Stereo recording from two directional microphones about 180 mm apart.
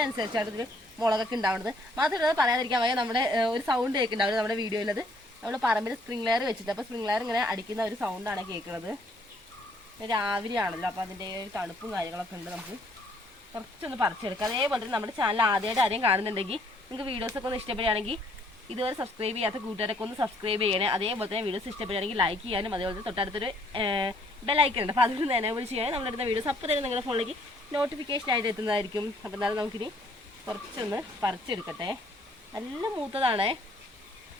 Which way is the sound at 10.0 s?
25° right (ahead or behind).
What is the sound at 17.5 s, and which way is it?
Speech, 30° right (ahead or behind).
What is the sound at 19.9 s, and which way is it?
Speech, 10° right (ahead or behind).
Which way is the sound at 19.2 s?
35° right (ahead or behind).